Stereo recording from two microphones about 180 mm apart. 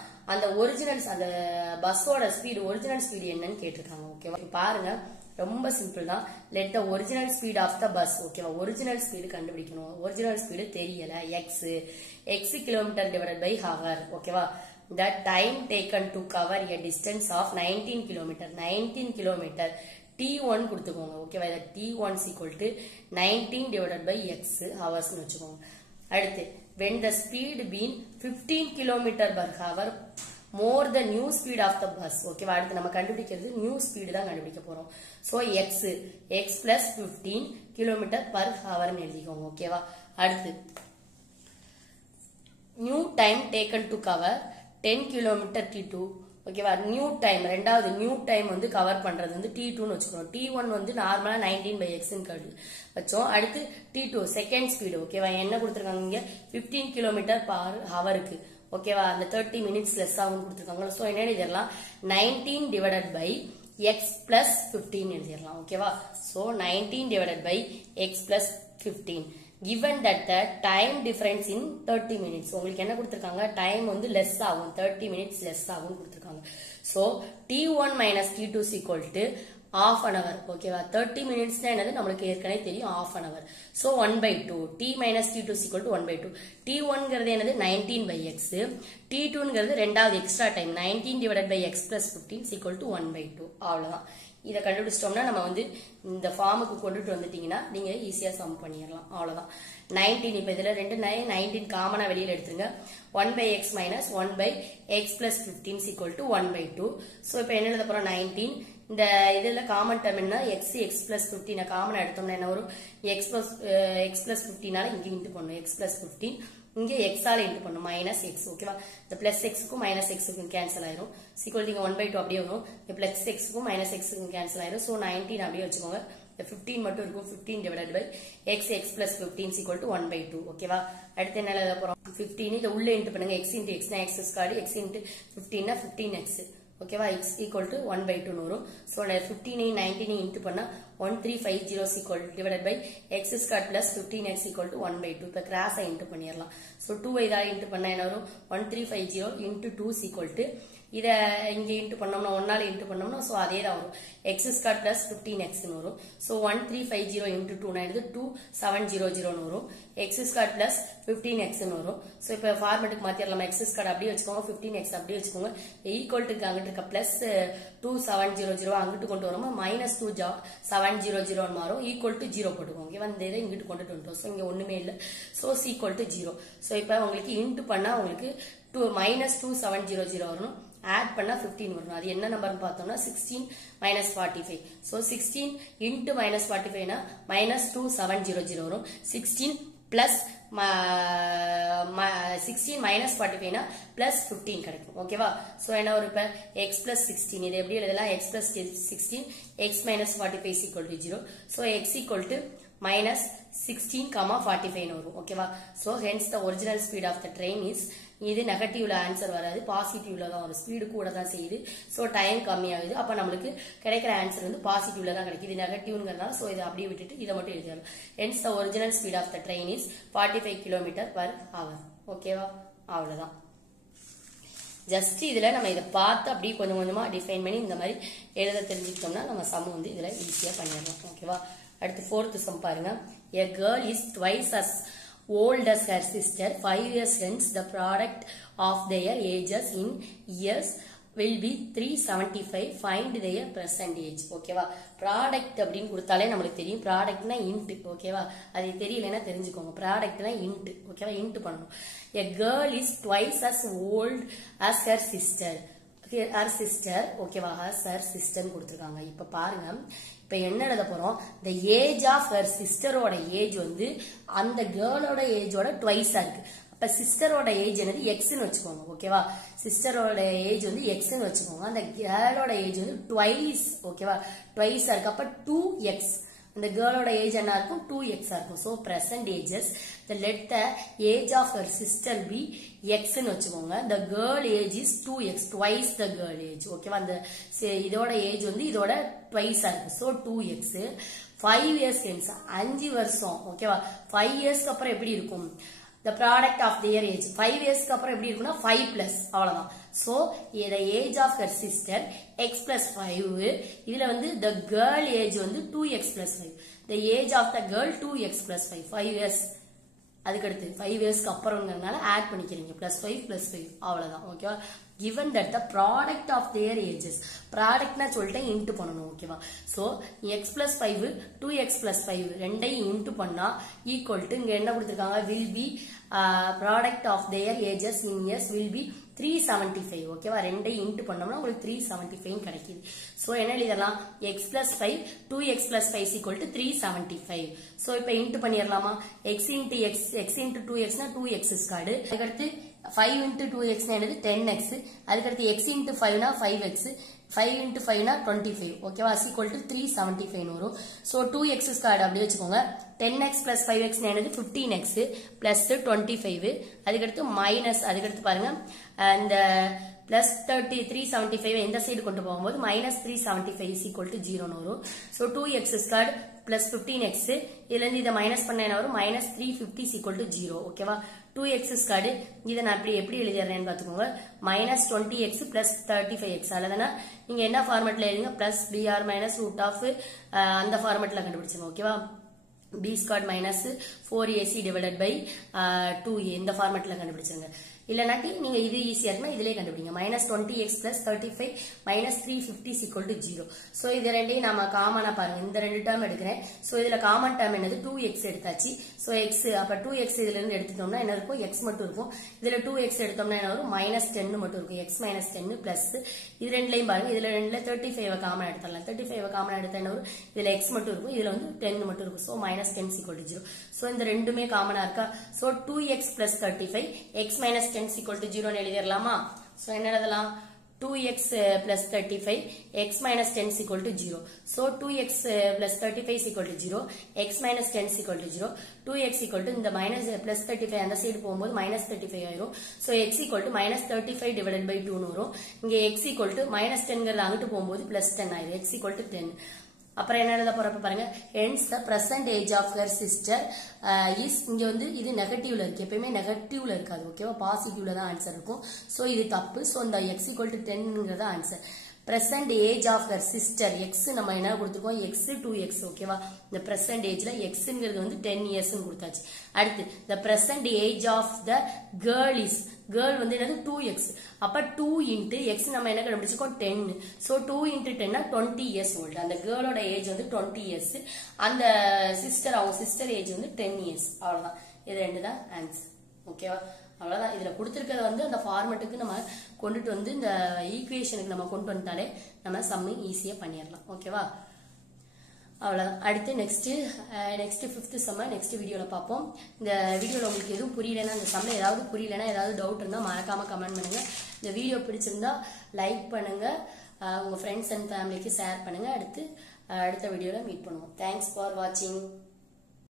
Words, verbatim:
அந்த ஒரிஜினல் அந்த பஸ்ஸோட speed original speed என்னன்னு கேட்டிருக்காங்க. ஓகேவா, பாருங்க ரொம்ப சிம்பிள் தான். Let the original speed of the bus. ஓகேவா, ஒரிஜினல் ஸ்பீடு கண்டுபிடிக்கணும். ஒரிஜினல் ஸ்பீடு தெரியல. X X kilometre divided by hour. ஓகேவா, the time taken to cover a distance of nineteen kilometer nineteen kilometer T one கொடுத்துக்கோங்க. ஓகேவா, இத T one is equal to nineteen divided by x hours னு வெச்சுக்கோங்க. அடுத்து when the speed been fifteen kilometer per hour more the new speed of the bus. ஓகேவா, அடுத்து நம்ம கண்டுபிடிக்கிறது new speed தான் கண்டுபிடிக்க போறோம். so x x plus fifteen kilometer per hour னு எழுதிக்கோங்க. ஓகேவா, அடுத்து new time taken to cover ten kilometer T two. ஓகேவா, நியூ டைம் ரெண்டாவது நியூ டைம் வந்து கவர் பண்றது வந்து T two னு வெச்சுக்கணும். T one வந்து நார்மலா nineteen by x னு கண்டு வச்சோம். அடுத்து T two செகண்ட் ஸ்பீடு. ஓகேவா, என்ன கொடுத்திருக்காங்க இங்க fifteen kilometer per hour க்கு. ஓகேவா, அந்த thirty minutes லெஸ் ஆகும் கொடுத்திருக்காங்க. சோ என்ன எழுதிரலாம் nineteen divided by x plus fifteen எழுதிரலாம். ஓகேவா, so nineteen divided by x plus fifteen. given that the time difference in thirty minutes. உங்களுக்கு என்ன கொடுத்திருக்காங்க டைம் வந்து லெஸ் ஆகும் thirty minutes லெஸ் ஆகும் கொடுத்திருக்காங்க. so T one minus T two is equal to half an hour. ஓகேவா, thirty minutes னா என்னது நமக்கு ஏற்கனவே தெரியும் half an hour. so one by two T minus T two is equal to one by two. T one ங்கிறது என்னது nineteen by x. T two ங்கிறது ரெண்டாவது extra time nineteen divided by x plus fifteen is equal to one by two. அவ்வளவுதான். இத கண்டுபிடிச்சிட்டோம்னா நம்ம வந்து இந்த ஃபார்முக்கு கொண்டுட்டு வந்துட்டீங்கன்னா நீங்க ஈஸியா சம் பண்ணிரலாம். அவ்வளவுதான். nineteen இப்ப இதுல ரெண்டு nineteen காமனா வெளியில எடுத்துருங்க. one by x minus one by x plus fifteen is equal to one by two. So இப்போ என்ன எழுத போறோம் nineteen. இந்த இதுல காமன் டேர்ம் என்ன x x plus fifteen காமனா எடுத்தோம்னா என்ன வரும் x plus x plus fifteen ஆல இங்க இன்டு பண்ணனும். x plus fifteen இங்க x ஆல இன்டு பண்ணனும் minus x. ஓகேவா, இந்த plus x க்கும் minus x க்கும் கேன்சல் ஆயிரும். equal to one by two அப்படியே வரும். இந்த plus x க்கும் minus x க்கும் கேன்சல் ஆயிரும். சோ nineteen அப்படியே வெச்சுக்கோங்க. இந்த fifteen மட்டும் இருக்கும். fifteen divided by x x plus fifteen is equal to one by two. ஓகேவா, அடுத்து என்ன எழுத போறோம் fifteen இத உள்ள இன்டு பண்ணுங்க. x into x னா x square, x into fifteen னா fifteen x. ஓகேவா, x equal to one by two னு வரும். சோ fifteen nineteen இன்டு பண்ணா one three five zero is equal divided by x squared plus fifteen x equal to one by two. இப்ப cross ஆ into பண்ணிரலாம். So two இத into பண்ணா என்ன வரும் one three five zero into two is equal to இத இங்க into பண்ணோம்னா one ஆல இன்டு பண்ணோம்னா சோ அதே தான் வரும் x squared plus fifteen x னு வரும். So one three five zero into two னா இது two seven zero zero னு வரும். x squared plus fifteen x னு வரும். சோ இப்ப ஃபார்மட்டுக்கு மாத்திரலாம். x squared அப்படியே வெச்சுக்கோங்க, fifteen x அப்படியே வெச்சுக்கோங்க. ஈக்குவல் டு அங்க இருக்க plus two seven zero zero அங்கிட்டு கொண்டு வரோமா minus two seven zero zero னு மாறும். ஈக்குவல் டு zero போட்டுக்கோங்க. ஓகேவா, இந்த இத இங்கிட்டு கொண்டுட்டு வந்துட்டோம். சோ இங்க ஒண்ணுமே இல்ல. So is equal to zero. So இப்போ உங்களுக்கு இன்டு பண்ணா உங்களுக்கு two minus two seven zero zero வரணும். add பண்ணா fifteen வரணும். அது என்ன நம்பர்னு பார்த்தோம்னா sixteen minus forty-five. so sixteen into minus forty-five னா minus two seven zero zero வரும். sixteen plus sixteen minus forty-five னா plus fifteen கிடைக்கும். ஓகேவா, சோ என்ன வரும் இப்ப x plus sixteen. இது எப்படி எழுதலாம் x plus sixteen x minus forty-five is equal to zero. so x equal to minus sixteen comma forty-five னு வரும். ஓகேவா, so hence the original speed of the train is இது நெகட்டிவ்ல ஆன்சர் வராது, பாசிட்டிவ்ல தான் வரும். ஸ்பீடு கூட தான் செய்யுது. சோ டைம் கம்மியாகுது. அப்ப நமக்கு கிடைக்கிற ஆன்சர் வந்து பாசிட்டிவ்ல தான் கிடைக்குது. இது நெகட்டிவ்ங்கறதால சோ இத அப்படியே விட்டுட்டு இத மட்டும் எழுதிடலாம். hence the original speed of the train is forty-five kilometers per hour. ஓகேவா, அவ்வளவுதான். ஜஸ்ட் இதுல நம்ம இத பார்த்து அப்படியே கொஞ்சம் கொஞ்சமா டிஃபைன் பண்ணி இந்த மாதிரி எழுத தெரிஞ்சிட்டோம்னா நம்ம சம் வந்து இதுல ஈஸியா பண்ணிடலாம். ஓகேவா, அடுத்து fourth சம் பாருங்க. a girl is twice as old as her sister. five years hence the product of their ages in years will be three seventy-five. find their present age. ஓகேவா, ப்ராடக்ட் அப்படின்னு கொடுத்தாலே நமக்கு தெரியும். ப்ராடக்ட்னா இன்ட். ஓகேவா, அது தெரியலன்னா தெரிஞ்சுக்கோங்க. ப்ராடக்ட்னா இன்ட். ஓகேவா, இன்ட் பண்ணணும். A girl is twice as old as her sister. Her sister, okay va, her sister கொடுத்திருக்காங்க. இப்ப பாருங்க, இப்ப என்ன எழுத போறோம், the age of her sister ஓட ஏஜ் வந்து அந்த கேர்ள் ஓட ஏஜ் ஓட twice இருக்கு. அப்ப சிஸ்டர் ஓட ஏஜ் என்னது x ன்னு வெச்சுக்கோங்க. ஓகேவா, சிஸ்டர் ஓட ஏஜ் வந்து x ன்னு வெச்சுக்கோங்க. அந்த கேர்ள் ஓட ஏஜ் வந்து twice, ஓகேவா, twice இருக்கு. அப்ப two x. அந்த girl ஓட ஏஜ் என்ன இருக்கும், two x இருக்கும். So present ages, the let the age of her sister be x ன்னு வெச்சுக்கோங்க. The girl age is two x, twice the girl age. ஓகேவா, அந்த இதோட ஏஜ் வந்து இதோட twice இருக்கு. So two x. five years hence, அஞ்சு வருஷம். ஓகேவா, five years அப்புறம் எப்படி இருக்கும், the product of their age. five years அப்புறம் எப்படி இருக்கும்னா five plus, அவ்வளவுதான். So the age of her sister x plus five. இதுல வந்து the girl age வந்து two x plus five. The age of the girl two x plus five. five years. அதுக்கு அடுத்து five years அப்புறம்ங்கறனால add பண்ணிக்கிறீங்க. plus five plus five, அவ்வளவுதான். ஓகேவா, given that the product of their ages, product னா சொல்லிட்டேன் into பண்ணனும். ஓகேவா, so x plus five two x plus five ரெண்டையும் இன்டு பண்ணா equal to இங்க என்ன கொடுத்திருக்காங்க, will be uh, product of their ages in years will be three seventy-five. ஓகேவா, ரெண்டையும் இன்டு பண்ணோம்னா உங்களுக்கு three seventy-five கிடைக்குது. சோ என்ன எழுதலாம், x plus five two x plus five is equal to three seventy-five. So இப்போ into பண்ணிரலாமா, x into x, x into two x னா two x squared. அதுக்கு அடுத்து five into two x னா என்னது ten x. அதுக்கு அடுத்து x into five னா five x. five into five னா twenty-five. ஓகேவா, is equal to three seventy-five வரும். சோ two x ஸ்கொயர்டு அப்படியே வெச்சுக்கோங்க. ten x plus five x னா என்னது fifteen x plus twenty-five. அதுக்கு அடுத்து மைனஸ், அதுக்கு அடுத்து பாருங்க அந்த plus thirty three seventy-five இந்த சைடு கொண்டு போகும்போது minus three seventy-five is equal to zero னு வரும். So two x squared plus fifteen x, இதுல இருந்து இத மைனஸ் பண்ணா என்ன வரும், minus three fifty is equal to zero. ஓகேவா, two x squared இத நான் அப்படி எப்படி எழுதிறேன்னு பாத்துக்கோங்க, minus twenty x plus thirty-five x. அல்லதுனா நீங்க என்ன ஃபார்மட்ல எழுதுங்க, plus br minus root of அந்த ஃபார்மட்ல கண்டுபிடிச்சுங்க. ஓகேவா, b squared minus four a c divided by uh, two a இந்த ஃபார்மட்ல கண்டுபிடிச்சுங்க. இல்லனாட்டி நீங்க இது ஈஸியா இருக்குனா இதிலே கண்டுபிடிங்க. minus twenty x plus thirty-five minus three fifty is equal to zero. So இது ரெண்டையும் நாம காமனா பாருங்க, இந்த ரெண்டு டேர்ம் எடுக்கிறேன். சோ இதுல காமன் டேர்ம் என்னது two x எடுத்தாச்சு. சோ x அப்ப two x இதுல இருந்து எடுத்துட்டோம்னா என்ன இருக்கும், x மட்டும் இருக்கும். இதுல two x எடுத்தோம்னா என்ன வரும், minus ten மட்டும் இருக்கும். x minus ten plus இது ரெண்டையும் பாருங்க, இதுல ரெண்டுல thirty-five காமன் எடுத்துறலாம். thirty-five காமன் எடுத்தா என்ன வரும், இதுல x மட்டும் இருக்கும், இதுல வந்து ten மட்டும் இருக்கும். So minus ten is equal to zero. So இந்த ரெண்டுமே காமனா இருக்கா. So two x plus thirty-five x minus ten is equal to zero னு எழுதிரலாமா. சோ என்ன எழுதலாம், two x plus thirty-five x minus ten is equal to zero. So two x plus thirty-five is equal to zero, x minus ten is equal to zero. two x equal to இந்த minus plus thirty-five அந்த side போகும்போது minus thirty-five ஆயிரும். So x equal to minus thirty-five divided by two னு வரும். இங்க x equal to minus ten ங்கறது அங்கிட்டு போகும்போது plus ten ஆயிரும். x equal to ten. அப்புறம் என்ன எழுத போறப்ப பாருங்க, hence the present age of her sister uh, is, இங்க வந்து இது நெகட்டிவ்ல இருக்கு, எப்பவுமே நெகட்டிவ்ல இருக்காது. ஓகேவா, பாசிட்டிவ்ல தான் ஆன்சர் இருக்கும். சோ இது தப்பு. சோ இந்த x equal to ten ங்கறது answer. present age of her sister x நம்ம என்ன கொடுத்திருக்கோம், x two x. ஓகேவா, இந்த present ageல x ங்கிறது வந்து ten years னு கொடுத்தாச்சு. அடுத்து the present age of the girl is, girl வந்து என்னது two x. அப்ப two into x நம்ம என்ன கண்டுபிடிச்சிருக்கோம், ten. So two into ten னா twenty years old. அந்த girl ஓட ஏஜ் வந்து twenty years, அந்த சிஸ்டர் அவங்க சிஸ்டர் ஏஜ் வந்து ten years. அவ்வளவுதான், இது ரெண்டு தான் ஆன்சர். ஓகேவா, அவ்வளவுதான். இதுல கொடுத்திருக்கிறது வந்து அந்த ஃபார்மட்டுக்கு நம்ம கொண்டுட்டு வந்து இந்த ஈக்குவேஷனுக்கு நம்ம கொண்டு வந்துட்டாலே நம்ம சம்மிங் ஈஸியா பண்ணிடலாம். ஓகேவா, அவ்வளவுதான். அடுத்து நெக்ஸ்ட் நெக்ஸ்ட் ஃபிஃப்த் சம்ம நெக்ஸ்ட் வீடியோல பார்ப்போம். இந்த வீடியோல உங்களுக்கு எதுவும் புரியலன்னா, இந்த சம்ல ஏதாவது புரியலன்னா, ஏதாவது டவுட் இருந்தா மறக்காம கமெண்ட் பண்ணுங்க. இந்த வீடியோ பிடிச்சிருந்தா லைக் பண்ணுங்க, உங்க ஃப்ரெண்ட்ஸ் அண்ட் ஃபேமிலிக்கு ஷேர் பண்ணுங்க. அடுத்து அடுத்த வீடியோல மீட் பண்ணுவோம். தேங்க்ஸ் ஃபார் வாட்சிங்.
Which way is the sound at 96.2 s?
10° right (ahead or behind).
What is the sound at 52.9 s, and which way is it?
A woman's voice, 10° right (ahead or behind).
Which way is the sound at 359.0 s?
5° right (ahead or behind).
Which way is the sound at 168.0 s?
10° right (ahead or behind).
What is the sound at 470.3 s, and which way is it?
A woman's voice, 10° left (ahead or behind).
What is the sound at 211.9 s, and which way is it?
A woman's voice, 10° right (ahead or behind).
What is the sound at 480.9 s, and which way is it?
A woman's voice, 5° right (ahead or behind).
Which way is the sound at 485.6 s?
5° right (ahead or behind).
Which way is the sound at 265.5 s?
15° right (ahead or behind).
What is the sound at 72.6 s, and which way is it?
A woman's voice, 10° right (ahead or behind).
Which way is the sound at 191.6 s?
5° right (ahead or behind).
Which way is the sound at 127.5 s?
10° right (ahead or behind).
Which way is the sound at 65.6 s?
5° right (ahead or behind).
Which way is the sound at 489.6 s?
Centre (ahead or behind).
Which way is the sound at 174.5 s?
10° right (ahead or behind).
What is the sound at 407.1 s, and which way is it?
A woman's voice, 10° right (ahead or behind).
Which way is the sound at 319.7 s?
10° right (ahead or behind).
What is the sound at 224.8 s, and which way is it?
A woman's voice, 10° right (ahead or behind).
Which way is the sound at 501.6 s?
Centre (ahead or behind).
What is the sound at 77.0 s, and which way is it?
A woman's voice, 10° right (ahead or behind).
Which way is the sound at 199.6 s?
10° right (ahead or behind).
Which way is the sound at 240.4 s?
5° right (ahead or behind).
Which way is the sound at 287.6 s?
10° right (ahead or behind).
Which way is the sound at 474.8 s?
10° left (ahead or behind).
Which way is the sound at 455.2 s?
10° right (ahead or behind).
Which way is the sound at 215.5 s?
10° right (ahead or behind).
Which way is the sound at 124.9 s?
10° right (ahead or behind).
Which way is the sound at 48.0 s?
10° right (ahead or behind).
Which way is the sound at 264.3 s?
25° right (ahead or behind).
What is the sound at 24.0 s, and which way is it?
A woman's voice, 10° right (ahead or behind).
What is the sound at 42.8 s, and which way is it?
A woman's voice, centre (ahead or behind).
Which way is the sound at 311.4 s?
10° right (ahead or behind).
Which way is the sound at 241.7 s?
5° right (ahead or behind).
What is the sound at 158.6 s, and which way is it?
A woman's voice, 10° right (ahead or behind).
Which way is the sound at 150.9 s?
10° right (ahead or behind).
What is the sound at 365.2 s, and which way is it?
A woman's voice, 15° right (ahead or behind).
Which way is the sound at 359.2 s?
10° right (ahead or behind).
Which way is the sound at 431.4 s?
10° right (ahead or behind).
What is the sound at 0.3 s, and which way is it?
A woman's voice, 15° right (ahead or behind).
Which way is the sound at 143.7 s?
10° right (ahead or behind).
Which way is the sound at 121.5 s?
10° right (ahead or behind).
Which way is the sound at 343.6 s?
15° right (ahead or behind).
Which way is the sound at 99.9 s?
10° right (ahead or behind).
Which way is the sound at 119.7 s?
10° right (ahead or behind).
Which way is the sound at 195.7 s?
10° right (ahead or behind).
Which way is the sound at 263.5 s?
10° right (ahead or behind).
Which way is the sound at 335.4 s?
10° right (ahead or behind).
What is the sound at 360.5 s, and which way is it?
A woman's voice, 10° right (ahead or behind).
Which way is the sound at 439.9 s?
10° right (ahead or behind).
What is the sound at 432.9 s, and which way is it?
A woman's voice, 10° right (ahead or behind).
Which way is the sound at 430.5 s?
10° right (ahead or behind).